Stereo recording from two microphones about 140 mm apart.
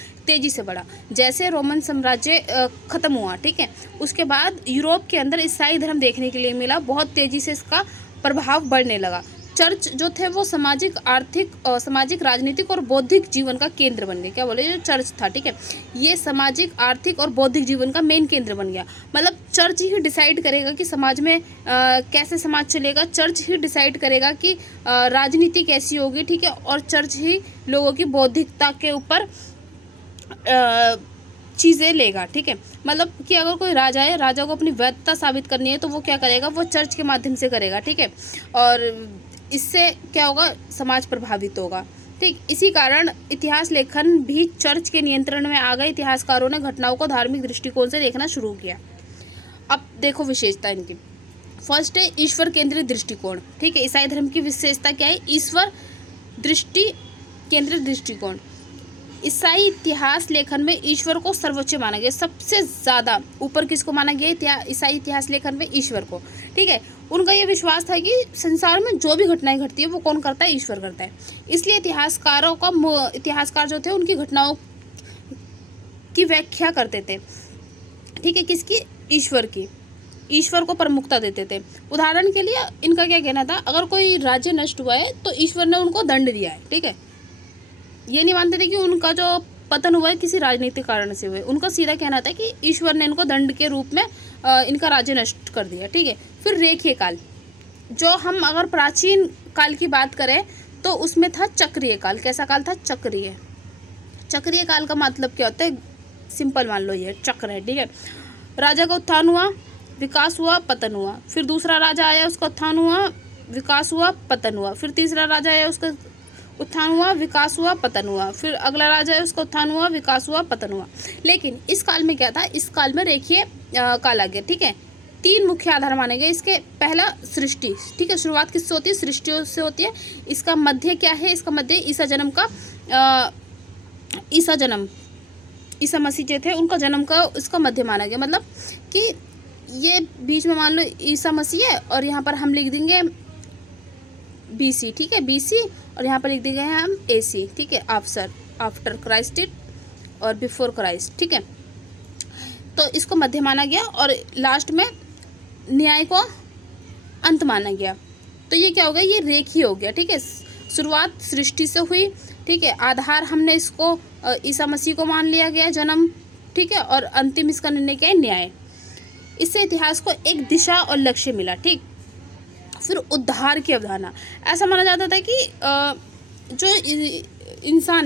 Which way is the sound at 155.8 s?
25° left (ahead or behind).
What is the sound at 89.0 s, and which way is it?
A woman's voice, 20° left (ahead or behind).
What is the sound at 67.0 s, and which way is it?
A woman's voice, 20° left (ahead or behind).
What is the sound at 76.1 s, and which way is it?
A woman's voice, 20° left (ahead or behind).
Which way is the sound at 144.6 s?
25° left (ahead or behind).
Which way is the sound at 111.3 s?
15° left (ahead or behind).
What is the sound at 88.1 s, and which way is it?
A woman's voice, 20° left (ahead or behind).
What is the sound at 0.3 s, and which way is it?
A woman's voice, 20° left (ahead or behind).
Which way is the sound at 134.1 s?
25° left (ahead or behind).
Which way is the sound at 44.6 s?
15° left (ahead or behind).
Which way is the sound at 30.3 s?
15° left (ahead or behind).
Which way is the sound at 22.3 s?
20° left (ahead or behind).